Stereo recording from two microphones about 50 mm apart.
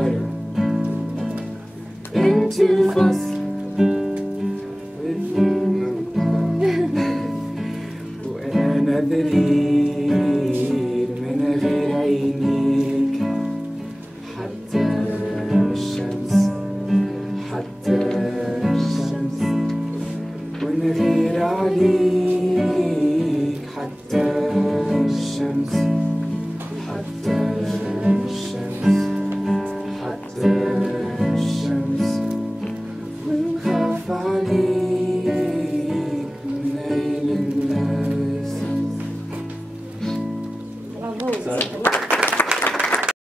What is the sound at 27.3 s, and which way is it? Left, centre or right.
Music, centre.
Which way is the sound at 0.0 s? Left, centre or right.
Centre.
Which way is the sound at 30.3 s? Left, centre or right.
Centre.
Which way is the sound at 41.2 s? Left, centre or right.
Left.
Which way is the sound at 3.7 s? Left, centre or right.
Centre.